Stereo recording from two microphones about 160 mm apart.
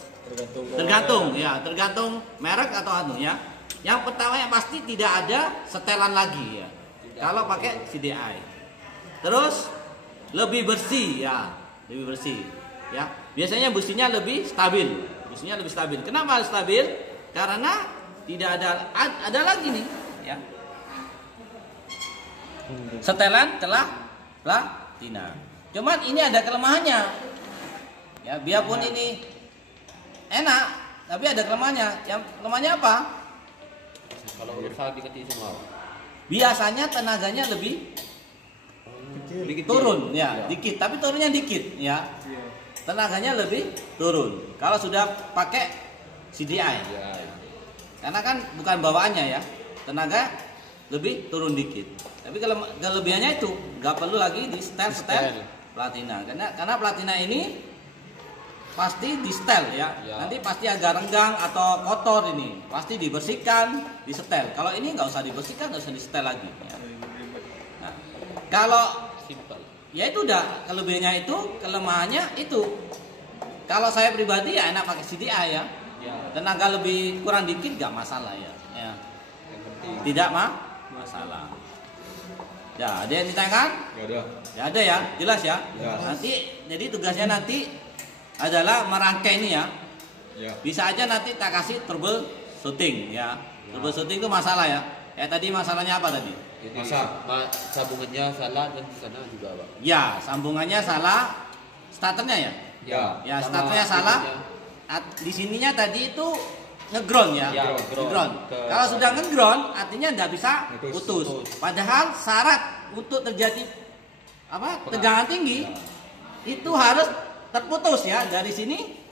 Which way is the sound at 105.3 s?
15° right (ahead or behind).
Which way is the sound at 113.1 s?
15° right (ahead or behind).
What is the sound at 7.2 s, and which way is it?
A man's voice, 25° right (ahead or behind).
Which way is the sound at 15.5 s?
25° right (ahead or behind).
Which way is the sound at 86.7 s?
10° right (ahead or behind).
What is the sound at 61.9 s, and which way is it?
A man's voice, 15° right (ahead or behind).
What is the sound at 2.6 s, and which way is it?
A man's voice, 25° right (ahead or behind).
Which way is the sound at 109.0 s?
15° right (ahead or behind).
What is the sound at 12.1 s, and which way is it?
A man's voice, 25° right (ahead or behind).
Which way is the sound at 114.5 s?
20° right (ahead or behind).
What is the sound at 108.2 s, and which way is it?
A man's voice, 60° right (ahead or behind).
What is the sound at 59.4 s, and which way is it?
Speech, 20° right (ahead or behind).